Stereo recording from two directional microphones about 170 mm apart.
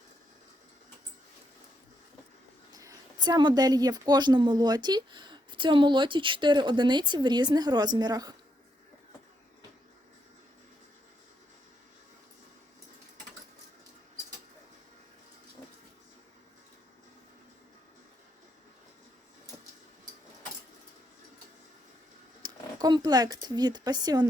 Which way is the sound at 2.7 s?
25° right (ahead or behind).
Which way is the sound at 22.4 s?
25° right (ahead or behind).